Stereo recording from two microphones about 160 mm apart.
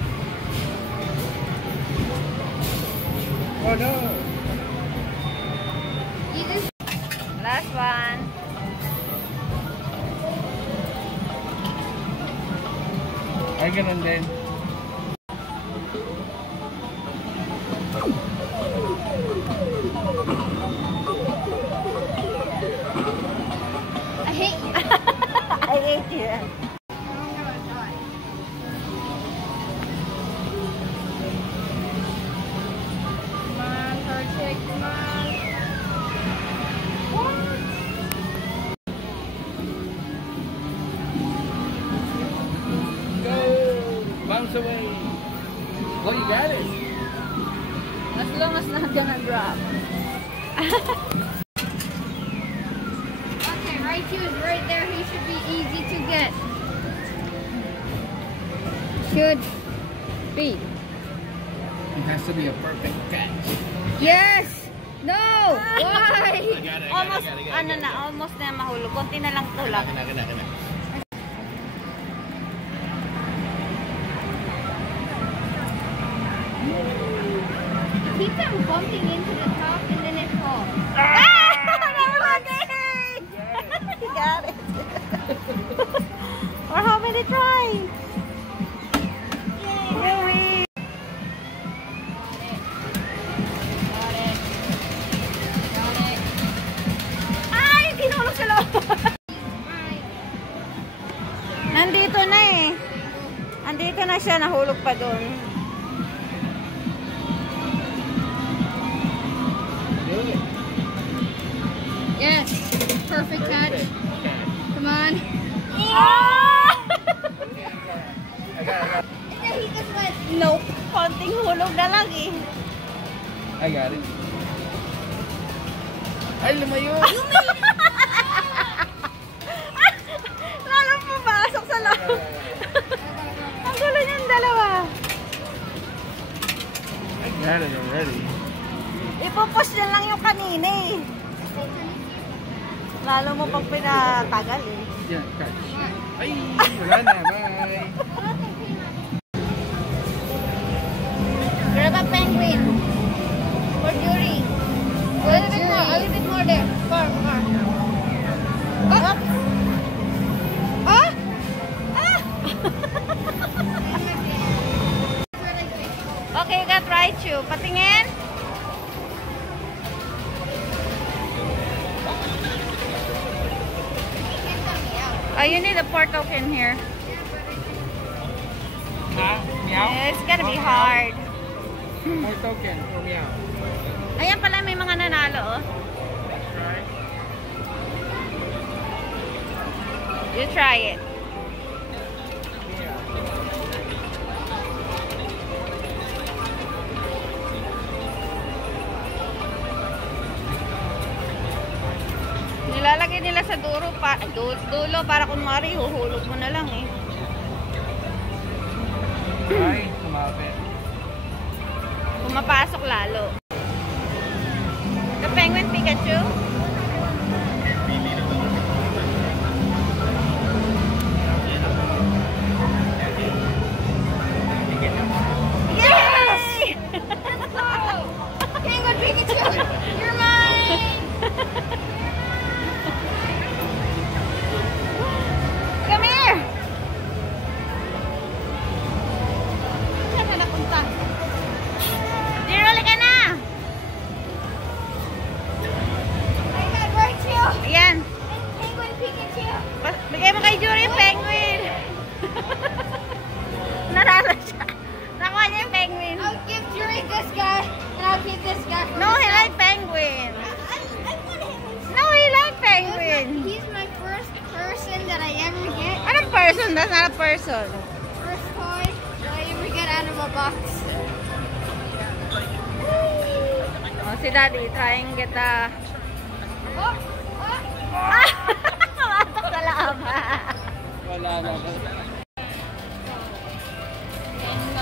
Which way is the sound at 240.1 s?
40° right (ahead or behind).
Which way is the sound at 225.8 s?
30° right (ahead or behind).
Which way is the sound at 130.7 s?
5° left (ahead or behind).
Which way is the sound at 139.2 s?
15° left (ahead or behind).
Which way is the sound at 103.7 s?
10° left (ahead or behind).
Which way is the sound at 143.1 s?
15° left (ahead or behind).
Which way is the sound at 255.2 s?
5° left (ahead or behind).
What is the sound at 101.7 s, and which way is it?
Music, 20° left (ahead or behind).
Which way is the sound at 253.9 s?
10° left (ahead or behind).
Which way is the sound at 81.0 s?
15° left (ahead or behind).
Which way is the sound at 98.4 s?
Centre (ahead or behind).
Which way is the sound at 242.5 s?
5° right (ahead or behind).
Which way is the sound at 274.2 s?
10° left (ahead or behind).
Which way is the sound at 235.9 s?
15° right (ahead or behind).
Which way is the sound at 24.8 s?
10° left (ahead or behind).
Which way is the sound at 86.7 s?
15° left (ahead or behind).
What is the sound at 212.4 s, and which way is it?
Speech, centre (ahead or behind).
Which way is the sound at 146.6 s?
20° left (ahead or behind).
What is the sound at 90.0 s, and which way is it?
Music, 20° left (ahead or behind).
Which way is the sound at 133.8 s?
5° right (ahead or behind).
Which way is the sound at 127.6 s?
5° left (ahead or behind).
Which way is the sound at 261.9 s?
5° left (ahead or behind).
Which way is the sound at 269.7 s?
Centre (ahead or behind).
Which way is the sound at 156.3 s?
Centre (ahead or behind).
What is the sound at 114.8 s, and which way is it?
Music, 90° right.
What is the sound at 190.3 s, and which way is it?
Speech, centre (ahead or behind).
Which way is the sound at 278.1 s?
Centre (ahead or behind).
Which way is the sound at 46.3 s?
25° left (ahead or behind).